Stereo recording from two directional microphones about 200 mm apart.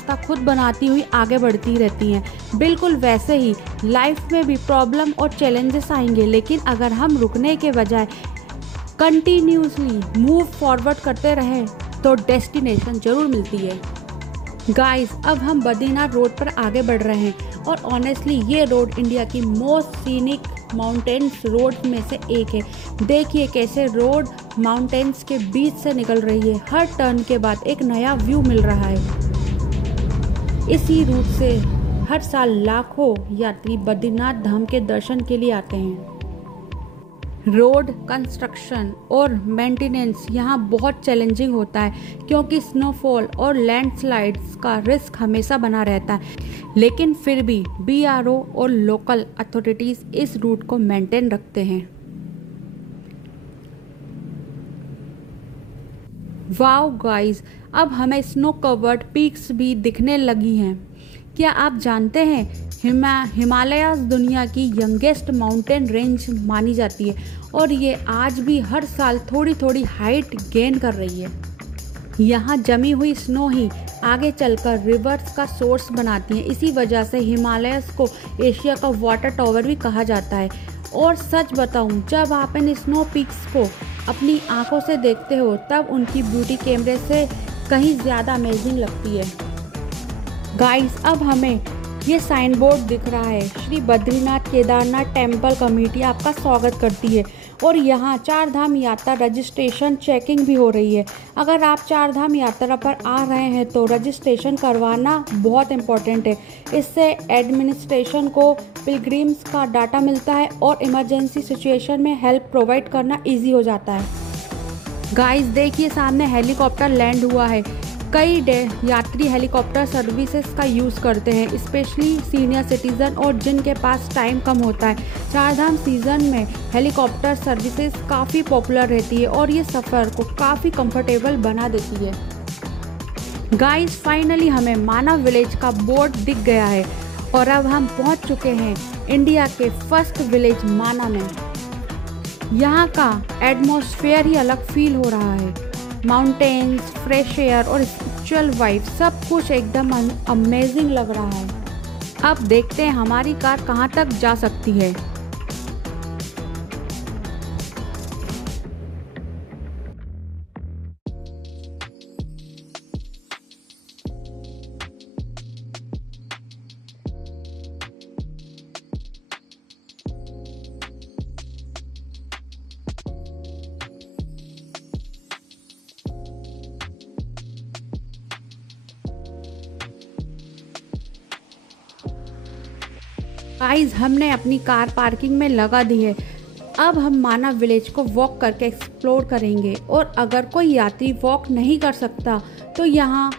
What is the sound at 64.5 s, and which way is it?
Speech, 45° right (ahead or behind).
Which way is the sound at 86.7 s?
40° right (ahead or behind).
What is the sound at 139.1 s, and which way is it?
A woman's voice, 50° right (ahead or behind).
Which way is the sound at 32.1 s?
40° right (ahead or behind).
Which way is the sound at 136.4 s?
50° right (ahead or behind).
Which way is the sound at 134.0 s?
50° right (ahead or behind).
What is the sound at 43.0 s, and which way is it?
A woman's voice, 40° right (ahead or behind).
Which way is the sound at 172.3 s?
Centre (ahead or behind).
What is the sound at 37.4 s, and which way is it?
A woman's voice, 45° right (ahead or behind).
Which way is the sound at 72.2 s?
45° right (ahead or behind).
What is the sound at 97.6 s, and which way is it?
A woman's voice, 40° right (ahead or behind).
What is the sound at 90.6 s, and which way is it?
Speech, 45° right (ahead or behind).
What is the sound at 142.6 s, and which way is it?
A woman's voice, 50° right (ahead or behind).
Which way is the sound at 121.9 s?
Centre (ahead or behind).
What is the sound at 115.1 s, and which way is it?
Speech, 50° right (ahead or behind).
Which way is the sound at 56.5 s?
45° right (ahead or behind).